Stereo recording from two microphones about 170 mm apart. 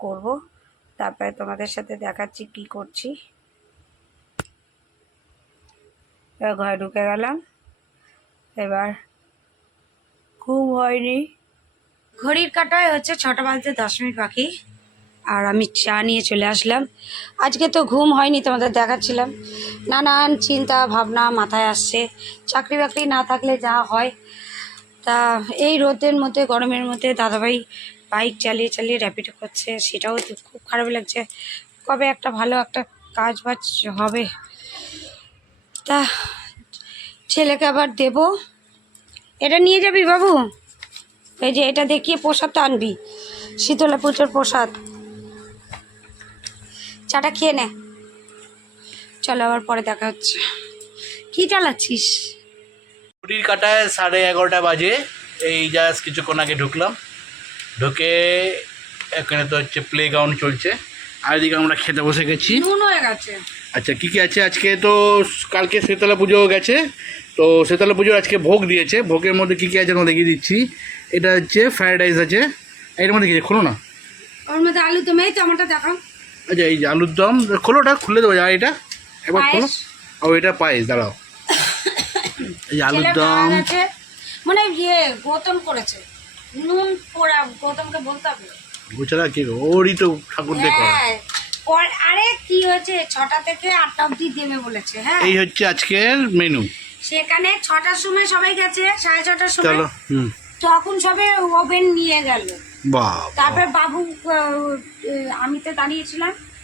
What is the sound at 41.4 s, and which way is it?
Speech, 10° left (ahead or behind).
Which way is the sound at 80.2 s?
10° left (ahead or behind).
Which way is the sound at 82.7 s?
10° left (ahead or behind).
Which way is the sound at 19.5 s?
15° left (ahead or behind).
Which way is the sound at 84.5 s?
90° left.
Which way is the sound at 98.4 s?
90° left.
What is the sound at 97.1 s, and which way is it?
A woman's voice, 80° left.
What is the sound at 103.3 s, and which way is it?
A woman's voice, 40° left (ahead or behind).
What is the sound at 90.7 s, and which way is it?
A woman's voice, 65° left (ahead or behind).